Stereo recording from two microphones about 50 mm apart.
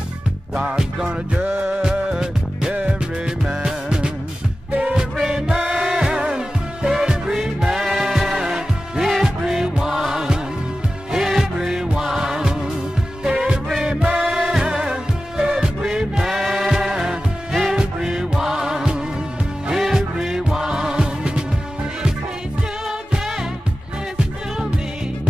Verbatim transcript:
God's gonna judge every man, every man, every man, everyone, everyone, every man, every man, everyone, everyone. Please, please, children, listen to me.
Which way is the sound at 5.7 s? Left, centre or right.
Centre.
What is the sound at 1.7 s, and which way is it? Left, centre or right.
Music, centre.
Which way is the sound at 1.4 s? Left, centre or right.
Right.